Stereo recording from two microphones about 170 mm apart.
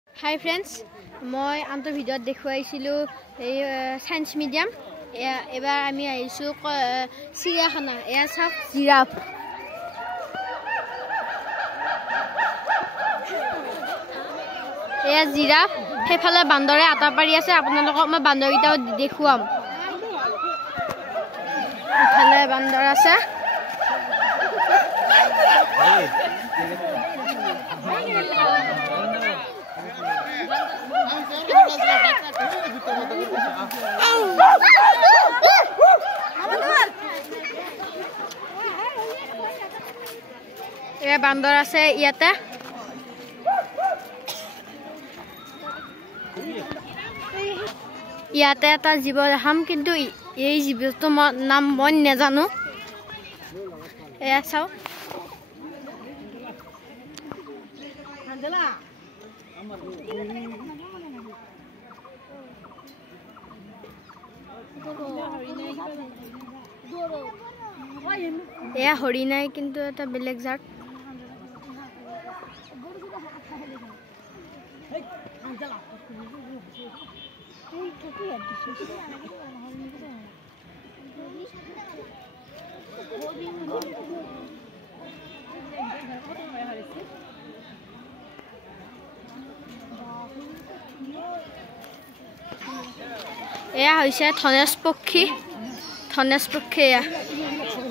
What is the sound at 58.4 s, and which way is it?
Snake, 40° left (ahead or behind).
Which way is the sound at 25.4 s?
50° right (ahead or behind).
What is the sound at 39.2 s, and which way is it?
Chatter, 40° left (ahead or behind).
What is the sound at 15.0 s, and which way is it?
A woman's voice, centre (ahead or behind).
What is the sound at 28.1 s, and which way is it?
Speech, 80° right.